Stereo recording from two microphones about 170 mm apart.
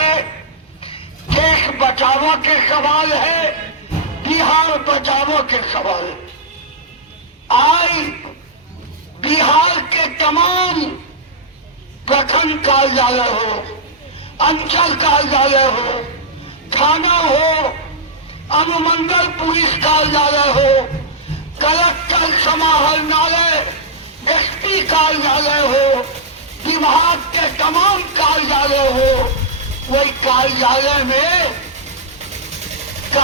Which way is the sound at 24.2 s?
35° left (ahead or behind).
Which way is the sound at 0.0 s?
35° left (ahead or behind).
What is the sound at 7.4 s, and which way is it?
A man's voice, 35° left (ahead or behind).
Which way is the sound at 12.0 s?
35° left (ahead or behind).